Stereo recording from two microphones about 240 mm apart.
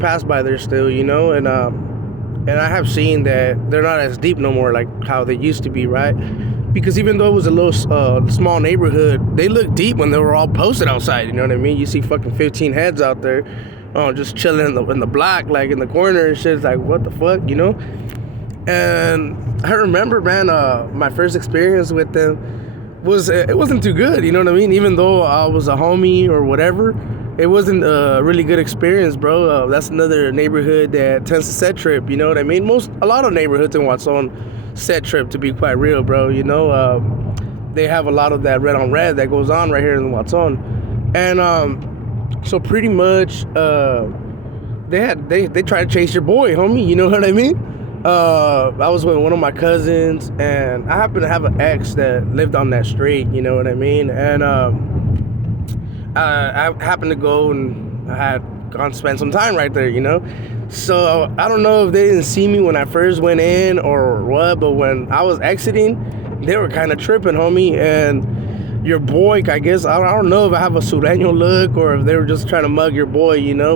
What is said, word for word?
pass by there still, you know, and um, and I have seen that they're not as deep no more like how they used to be, right? Because even though it was a little uh, small neighborhood, they looked deep when they were all posted outside, you know what I mean? You see fucking fifteen heads out there, oh, just chilling in the, in the block, like in the corner and shit. It's like, what the fuck, you know? And I remember, man, uh, my first experience with them was, it wasn't too good, you know what I mean? Even though I was a homie or whatever, it wasn't a really good experience, bro. Uh, that's another neighborhood that tends to set trip, you know what I mean? Most, a lot of neighborhoods in Watson set trip, to be quite real, bro, you know? Uh, they have a lot of that red on red that goes on right here in Watson. And um, so pretty much, uh, they had, they, they tried to chase your boy, homie, you know what I mean? Uh, I was with one of my cousins, and I happened to have an ex that lived on that street, you know what I mean? And um, I, I happened to go, and I had gone spend some time right there, you know? So I don't know if they didn't see me when I first went in or what, but when I was exiting, they were kind of tripping, homie. And your boy, I guess, I don't know if I have a Sureño look or if they were just trying to mug your boy, you know?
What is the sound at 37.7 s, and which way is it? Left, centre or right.
Speech, right.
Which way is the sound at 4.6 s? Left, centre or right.
Right.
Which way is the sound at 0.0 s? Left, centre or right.
Right.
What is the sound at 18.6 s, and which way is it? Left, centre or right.
Speech, right.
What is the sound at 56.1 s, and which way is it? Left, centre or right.
Speech, right.